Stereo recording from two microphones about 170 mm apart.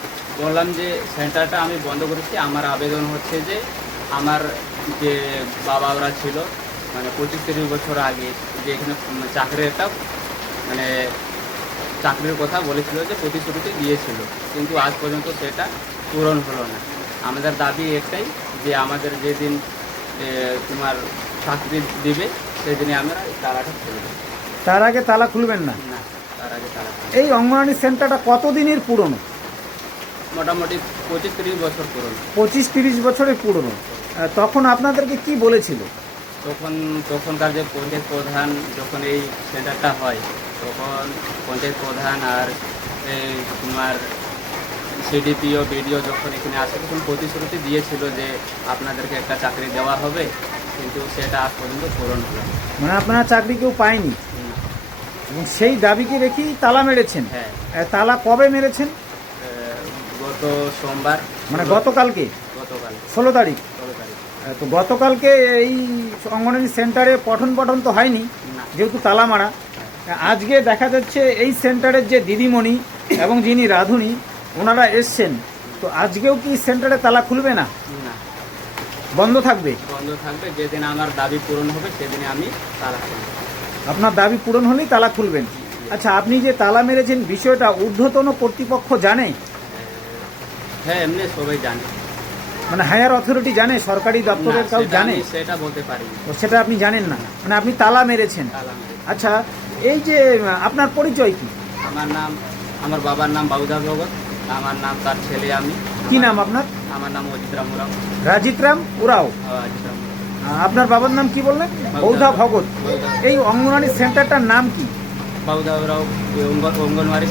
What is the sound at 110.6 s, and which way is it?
Speech, 15° right (ahead or behind).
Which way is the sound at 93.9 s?
15° right (ahead or behind).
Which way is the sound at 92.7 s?
15° right (ahead or behind).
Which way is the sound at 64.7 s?
15° right (ahead or behind).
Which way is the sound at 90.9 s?
Centre (ahead or behind).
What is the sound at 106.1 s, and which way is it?
Speech, 15° right (ahead or behind).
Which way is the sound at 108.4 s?
15° right (ahead or behind).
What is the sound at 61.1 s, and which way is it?
Speech, 5° left (ahead or behind).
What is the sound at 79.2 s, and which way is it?
Speech, 15° right (ahead or behind).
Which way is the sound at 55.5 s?
15° right (ahead or behind).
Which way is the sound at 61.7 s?
15° right (ahead or behind).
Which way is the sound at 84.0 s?
15° right (ahead or behind).